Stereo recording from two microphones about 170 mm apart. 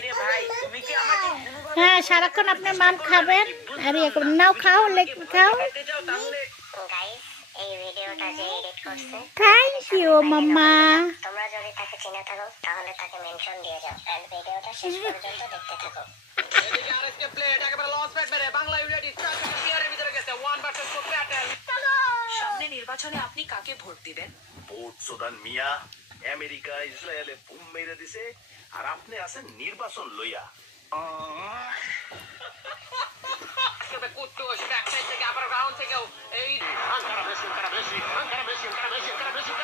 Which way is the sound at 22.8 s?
15° left (ahead or behind).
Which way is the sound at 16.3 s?
5° left (ahead or behind).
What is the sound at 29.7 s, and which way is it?
Speech, 5° right (ahead or behind).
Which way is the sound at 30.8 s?
10° right (ahead or behind).